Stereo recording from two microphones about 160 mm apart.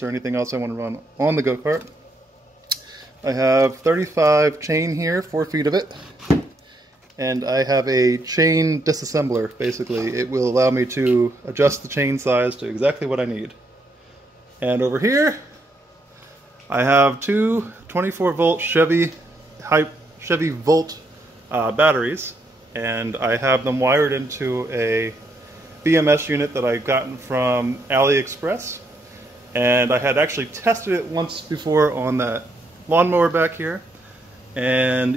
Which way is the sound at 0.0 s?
15° right (ahead or behind).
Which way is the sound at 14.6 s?
15° right (ahead or behind).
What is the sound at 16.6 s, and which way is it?
Speech, 15° right (ahead or behind).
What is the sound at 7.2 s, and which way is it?
Speech, 20° right (ahead or behind).